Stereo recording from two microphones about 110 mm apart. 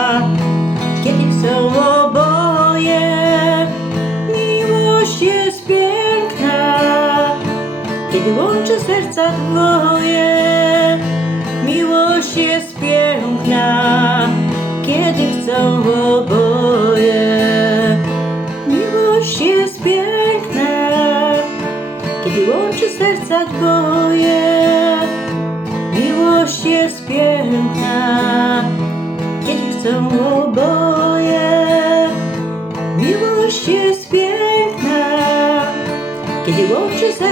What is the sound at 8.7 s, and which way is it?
Music, 20° left (ahead or behind).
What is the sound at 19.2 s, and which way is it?
Music, 20° left (ahead or behind).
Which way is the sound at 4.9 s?
20° left (ahead or behind).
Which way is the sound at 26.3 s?
20° left (ahead or behind).